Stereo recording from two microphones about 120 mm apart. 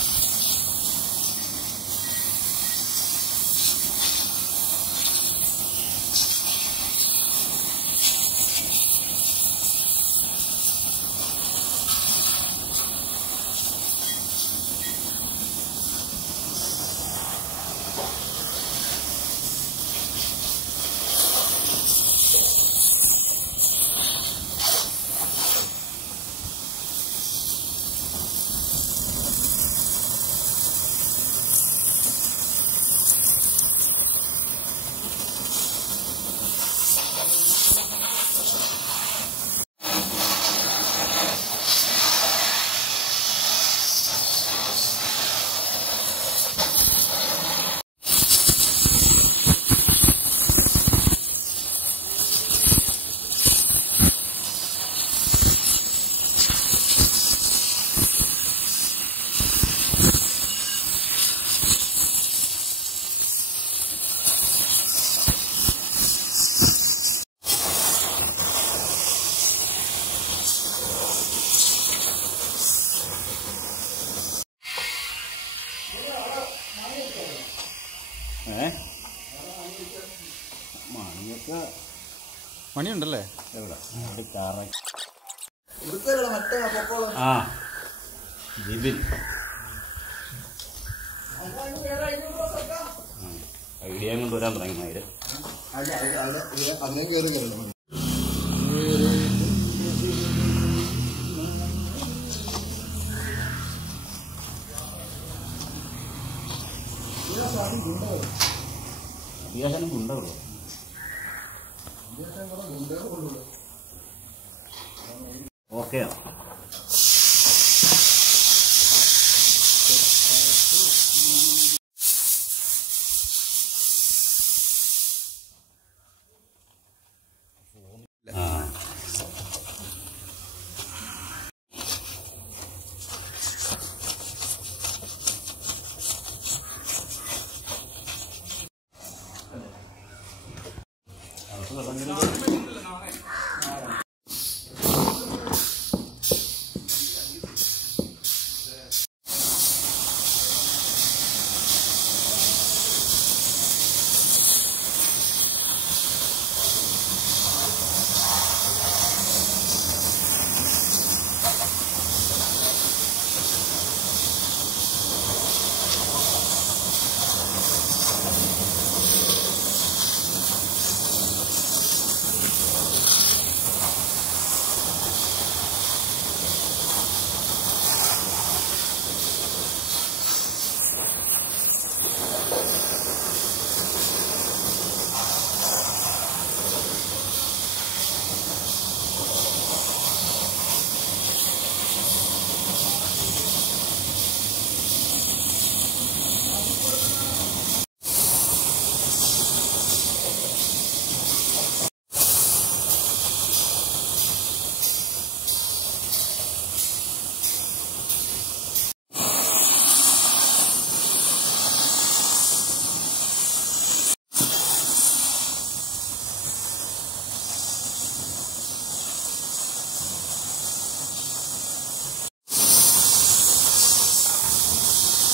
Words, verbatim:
Eh? Maniയൊക്കെ മണിയുണ്ടല്ലേ എവിടെ ആ Jibin idea കൊണ്ട് വരാൻ തുടങ്ങി മയില് അത്യാവശ്യം ഗുണ്ടകളോ ഓക്കെയാ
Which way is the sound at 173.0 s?
45° left (ahead or behind).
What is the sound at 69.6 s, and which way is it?
Spray, 50° left (ahead or behind).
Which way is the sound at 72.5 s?
25° left (ahead or behind).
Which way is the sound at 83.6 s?
35° left (ahead or behind).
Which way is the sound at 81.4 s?
45° left (ahead or behind).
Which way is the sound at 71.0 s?
65° left (ahead or behind).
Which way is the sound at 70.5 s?
30° left (ahead or behind).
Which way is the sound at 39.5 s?
10° left (ahead or behind).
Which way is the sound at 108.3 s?
5° right (ahead or behind).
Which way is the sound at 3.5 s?
40° left (ahead or behind).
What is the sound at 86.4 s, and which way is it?
Speech, 25° left (ahead or behind).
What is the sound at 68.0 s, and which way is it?
Spray, 15° left (ahead or behind).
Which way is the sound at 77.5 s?
20° right (ahead or behind).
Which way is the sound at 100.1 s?
5° left (ahead or behind).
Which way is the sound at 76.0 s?
20° left (ahead or behind).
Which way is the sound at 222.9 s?
30° left (ahead or behind).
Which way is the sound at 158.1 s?
30° left (ahead or behind).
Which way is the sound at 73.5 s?
20° left (ahead or behind).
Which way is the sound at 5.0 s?
45° left (ahead or behind).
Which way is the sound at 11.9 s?
45° left (ahead or behind).